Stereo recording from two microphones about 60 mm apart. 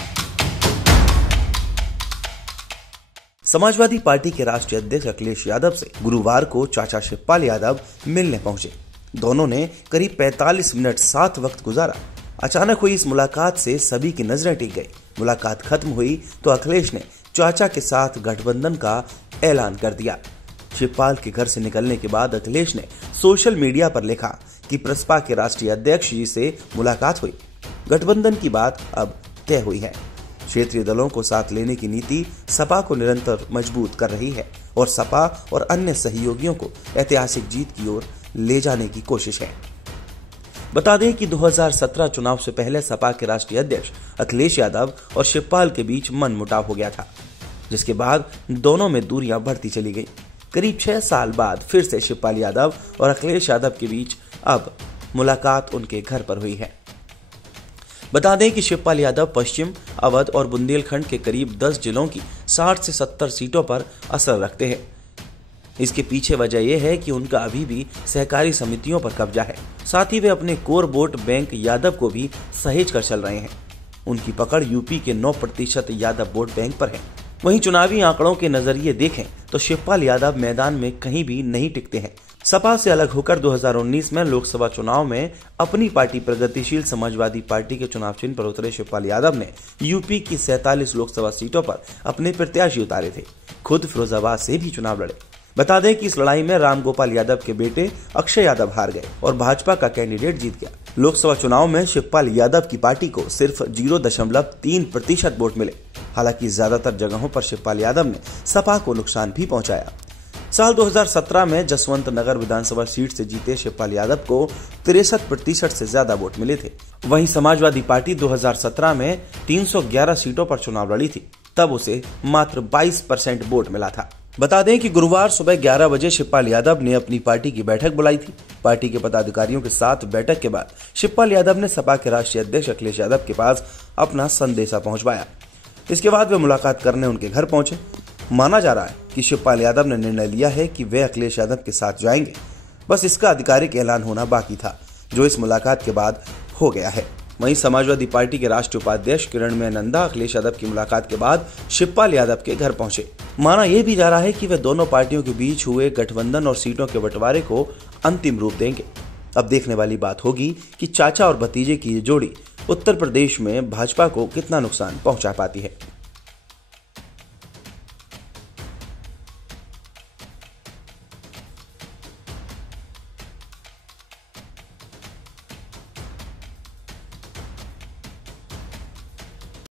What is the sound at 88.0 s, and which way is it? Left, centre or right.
Speech, left.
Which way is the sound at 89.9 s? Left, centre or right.
Left.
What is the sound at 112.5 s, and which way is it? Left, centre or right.
Speech, left.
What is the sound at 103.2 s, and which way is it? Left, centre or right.
Speech, left.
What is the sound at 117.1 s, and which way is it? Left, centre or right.
Speech, left.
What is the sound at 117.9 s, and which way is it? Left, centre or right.
Speech, left.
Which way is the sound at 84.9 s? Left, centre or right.
Left.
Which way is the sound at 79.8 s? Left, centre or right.
Left.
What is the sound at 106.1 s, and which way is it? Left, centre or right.
Speech, left.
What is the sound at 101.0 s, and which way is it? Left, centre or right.
Speech, left.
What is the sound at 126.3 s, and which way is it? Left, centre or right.
Speech, left.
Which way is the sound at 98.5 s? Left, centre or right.
Left.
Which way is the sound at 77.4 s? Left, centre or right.
Left.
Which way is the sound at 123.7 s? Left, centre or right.
Left.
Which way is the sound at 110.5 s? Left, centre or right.
Left.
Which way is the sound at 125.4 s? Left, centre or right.
Centre.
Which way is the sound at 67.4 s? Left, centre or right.
Centre.